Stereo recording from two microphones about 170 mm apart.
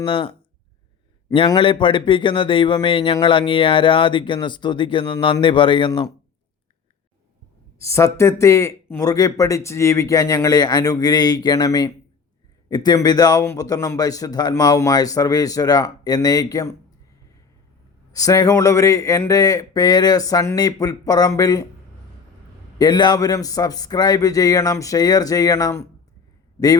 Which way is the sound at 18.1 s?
20° left (ahead or behind).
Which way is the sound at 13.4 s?
20° left (ahead or behind).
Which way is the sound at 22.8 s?
25° left (ahead or behind).